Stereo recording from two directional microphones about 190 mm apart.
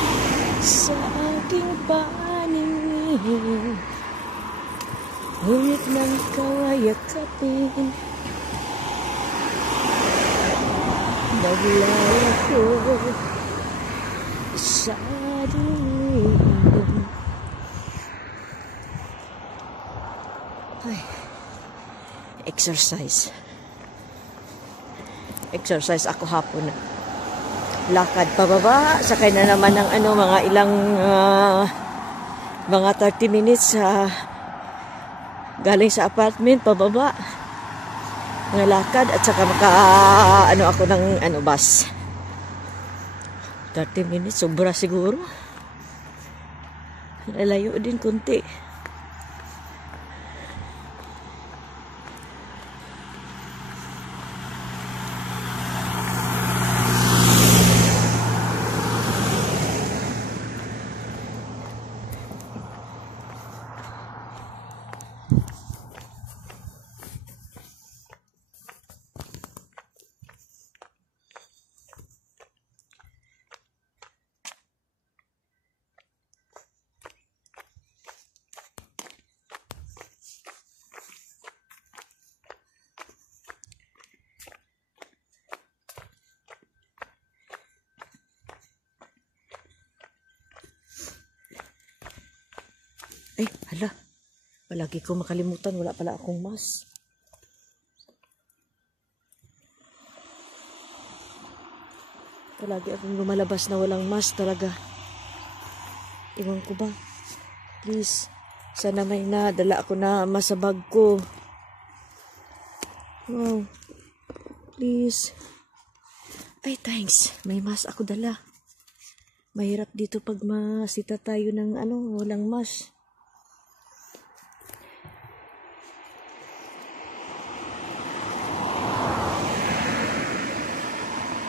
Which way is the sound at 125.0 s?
40° left (ahead or behind).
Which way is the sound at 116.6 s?
10° right (ahead or behind).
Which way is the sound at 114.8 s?
15° right (ahead or behind).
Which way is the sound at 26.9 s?
35° right (ahead or behind).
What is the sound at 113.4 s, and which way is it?
Speech, 15° right (ahead or behind).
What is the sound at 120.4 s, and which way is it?
Speech, 10° left (ahead or behind).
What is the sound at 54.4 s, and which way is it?
Vehicle, centre (ahead or behind).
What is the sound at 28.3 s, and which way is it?
Speech, 20° left (ahead or behind).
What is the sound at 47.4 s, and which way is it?
Speech, centre (ahead or behind).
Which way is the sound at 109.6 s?
10° right (ahead or behind).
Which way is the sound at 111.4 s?
35° right (ahead or behind).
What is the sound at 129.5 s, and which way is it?
Vehicle, 50° right (ahead or behind).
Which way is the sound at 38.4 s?
Centre (ahead or behind).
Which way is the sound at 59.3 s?
50° right (ahead or behind).